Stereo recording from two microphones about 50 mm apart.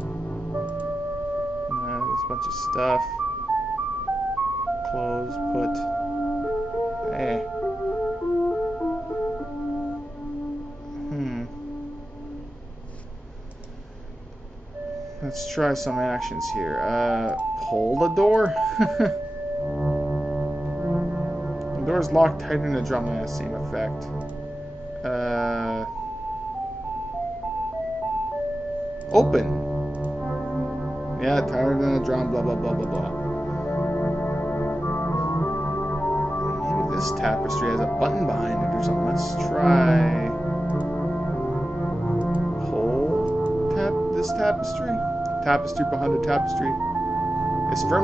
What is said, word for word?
there's a bunch of stuff. Close, put. Eh. Hmm. Let's try some actions here. Uh, pull the door? The door is locked tight in the drum and has the same effect. Uh, open. Yeah, tighter than a drum, blah, blah, blah, blah, blah. Maybe this tapestry has a button behind it or something. Let's try... Pull tap this tapestry? Tapestry behind the tapestry. It's firmly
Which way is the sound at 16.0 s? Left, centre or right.
Centre.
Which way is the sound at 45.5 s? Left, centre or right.
Centre.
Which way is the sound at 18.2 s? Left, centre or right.
Centre.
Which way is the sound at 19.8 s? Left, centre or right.
Centre.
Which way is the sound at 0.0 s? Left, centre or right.
Left.